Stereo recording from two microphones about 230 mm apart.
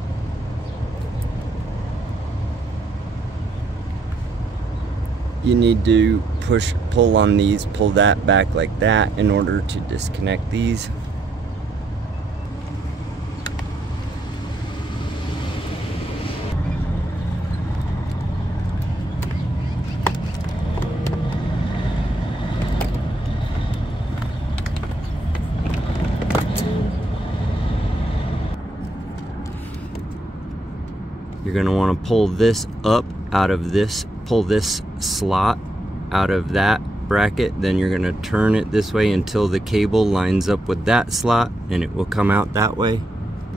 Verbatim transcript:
You need to push, pull on these, pull that back like that in order to disconnect these. You're going to want to pull this up out of this, pull this slot out of that bracket, then you're going to turn it this way until the cable lines up with that slot and it will come out that way.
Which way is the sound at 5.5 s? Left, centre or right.
Right.